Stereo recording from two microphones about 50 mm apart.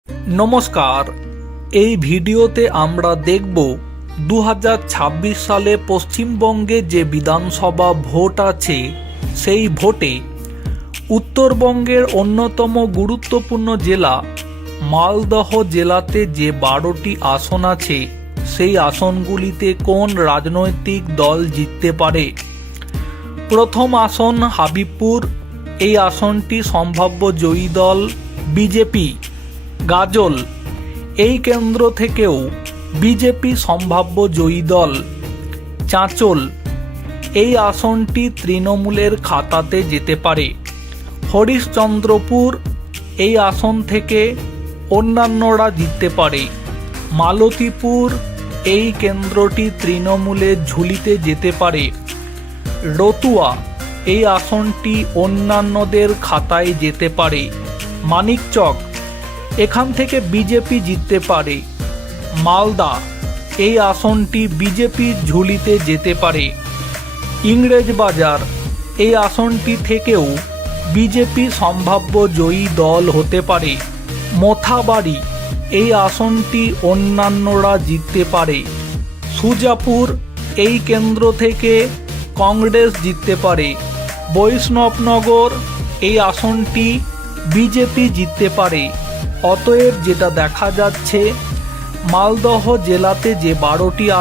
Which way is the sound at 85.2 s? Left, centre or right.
Centre.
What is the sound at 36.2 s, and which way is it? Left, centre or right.
Speech, right.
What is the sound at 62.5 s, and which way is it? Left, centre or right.
Speech, centre.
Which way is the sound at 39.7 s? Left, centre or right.
Right.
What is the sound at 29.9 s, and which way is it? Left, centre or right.
Speech, centre.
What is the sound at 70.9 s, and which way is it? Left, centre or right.
Speech, right.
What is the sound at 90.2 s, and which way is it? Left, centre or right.
Music, right.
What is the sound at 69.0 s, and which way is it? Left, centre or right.
Speech, right.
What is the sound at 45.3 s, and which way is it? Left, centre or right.
Speech, right.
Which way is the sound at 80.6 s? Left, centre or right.
Right.